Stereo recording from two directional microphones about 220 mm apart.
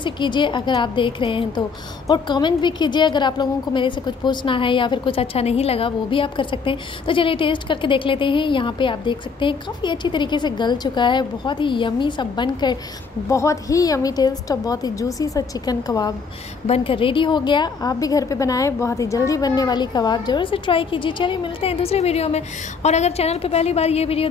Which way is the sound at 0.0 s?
20° left (ahead or behind).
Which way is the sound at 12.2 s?
20° left (ahead or behind).